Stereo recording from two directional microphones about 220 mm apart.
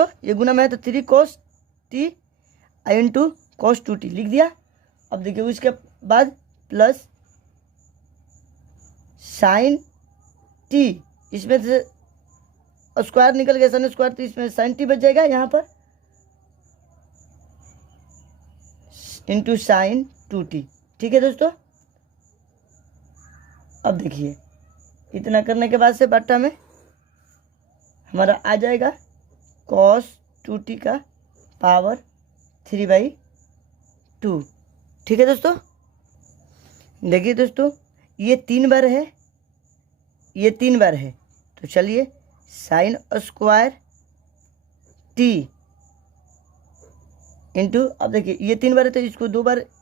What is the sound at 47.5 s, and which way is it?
Speech, 40° right (ahead or behind).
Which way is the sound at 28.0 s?
35° right (ahead or behind).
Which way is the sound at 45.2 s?
40° right (ahead or behind).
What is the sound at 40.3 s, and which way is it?
A woman's voice, 45° right (ahead or behind).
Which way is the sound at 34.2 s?
35° right (ahead or behind).